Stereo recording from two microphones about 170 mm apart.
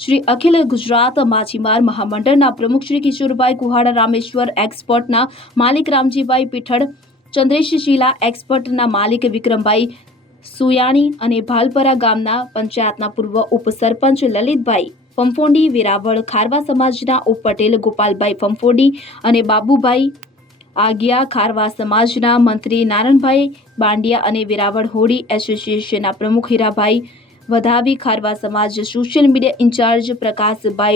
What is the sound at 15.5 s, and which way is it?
A woman's voice, 40° left (ahead or behind).